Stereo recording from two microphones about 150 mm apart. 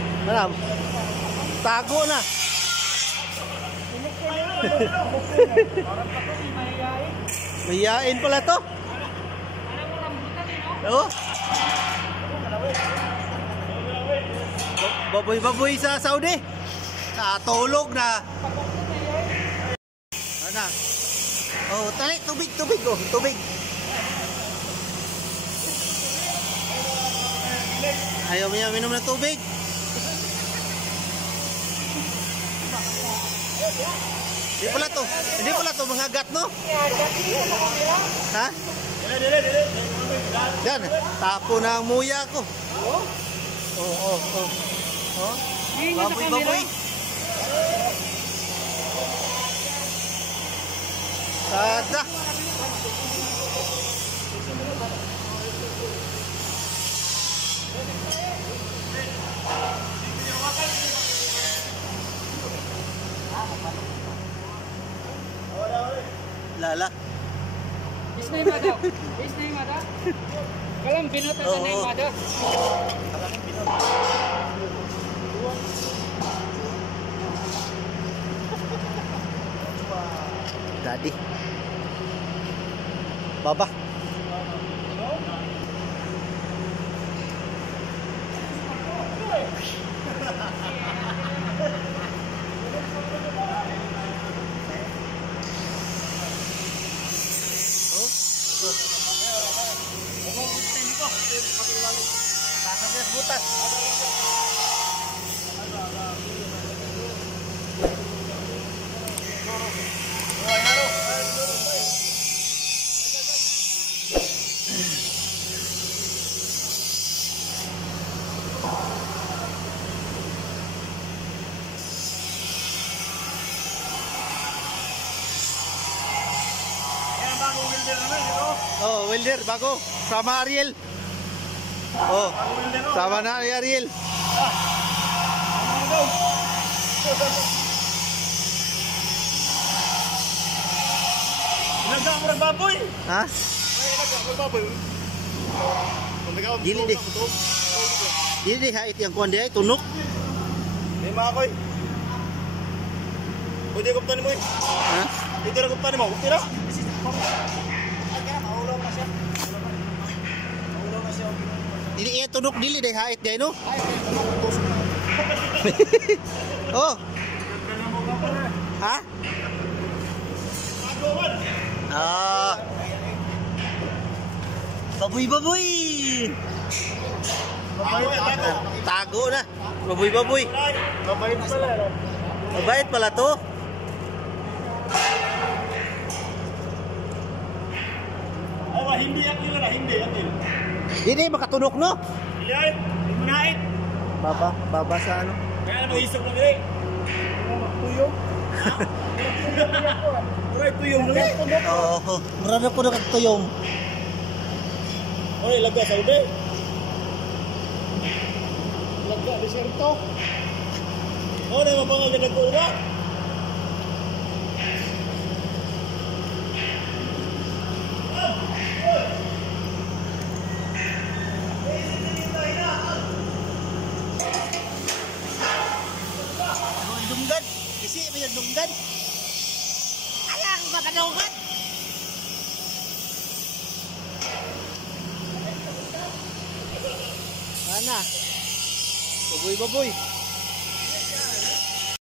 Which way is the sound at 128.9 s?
10° right (ahead or behind).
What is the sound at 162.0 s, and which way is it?
Speech, 55° right (ahead or behind).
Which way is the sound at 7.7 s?
5° right (ahead or behind).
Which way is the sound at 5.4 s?
10° right (ahead or behind).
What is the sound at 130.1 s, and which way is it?
Speech, 10° right (ahead or behind).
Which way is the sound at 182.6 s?
5° right (ahead or behind).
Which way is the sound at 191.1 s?
15° right (ahead or behind).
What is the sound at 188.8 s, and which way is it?
Speech, 30° right (ahead or behind).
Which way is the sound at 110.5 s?
Centre (ahead or behind).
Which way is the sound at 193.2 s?
60° right (ahead or behind).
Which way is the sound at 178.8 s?
Centre (ahead or behind).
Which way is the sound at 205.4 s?
35° right (ahead or behind).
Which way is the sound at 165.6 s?
5° right (ahead or behind).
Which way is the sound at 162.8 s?
25° right (ahead or behind).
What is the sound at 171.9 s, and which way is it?
Speech, 10° right (ahead or behind).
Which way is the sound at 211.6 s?
30° right (ahead or behind).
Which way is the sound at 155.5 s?
25° right (ahead or behind).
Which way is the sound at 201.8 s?
5° right (ahead or behind).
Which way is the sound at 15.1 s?
5° right (ahead or behind).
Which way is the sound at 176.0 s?
5° left (ahead or behind).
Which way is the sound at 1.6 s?
5° right (ahead or behind).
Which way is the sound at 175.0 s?
5° left (ahead or behind).